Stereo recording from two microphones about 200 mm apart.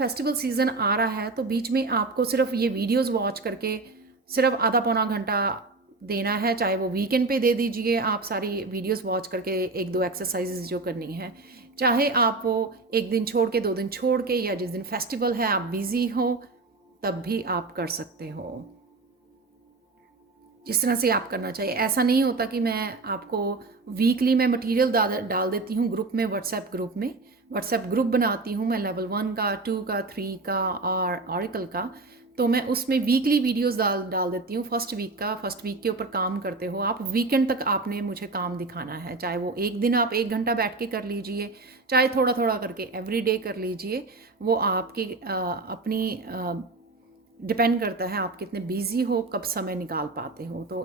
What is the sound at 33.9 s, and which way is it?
Speech, 50° right (ahead or behind).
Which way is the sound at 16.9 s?
50° right (ahead or behind).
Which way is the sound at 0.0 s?
50° right (ahead or behind).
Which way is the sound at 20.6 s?
50° right (ahead or behind).